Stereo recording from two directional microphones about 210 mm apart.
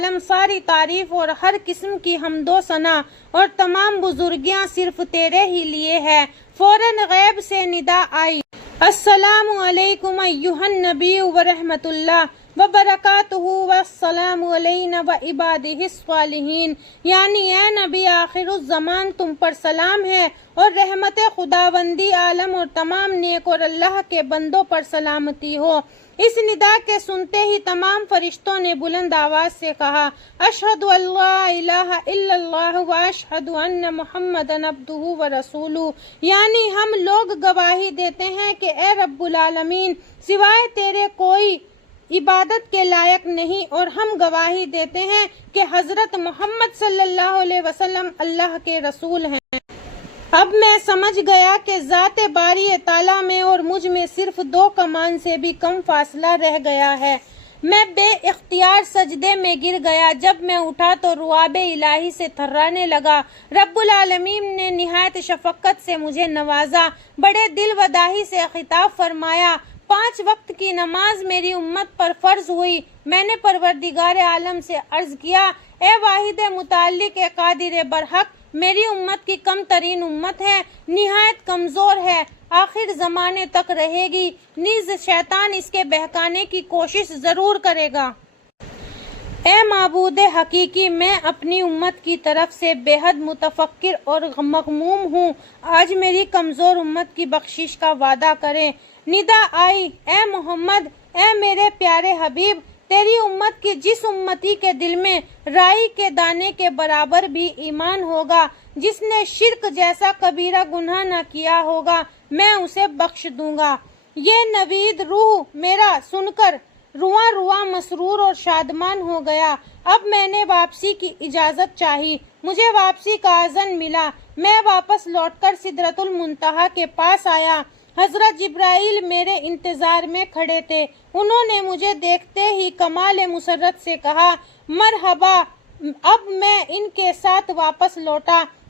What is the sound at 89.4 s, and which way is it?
A woman's voice, 15° left (ahead or behind).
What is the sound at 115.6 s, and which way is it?
A woman's voice, 20° left (ahead or behind).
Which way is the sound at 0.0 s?
15° left (ahead or behind).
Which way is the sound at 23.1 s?
15° left (ahead or behind).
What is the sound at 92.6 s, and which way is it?
A woman's voice, 15° left (ahead or behind).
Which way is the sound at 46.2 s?
15° left (ahead or behind).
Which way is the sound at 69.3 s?
15° left (ahead or behind).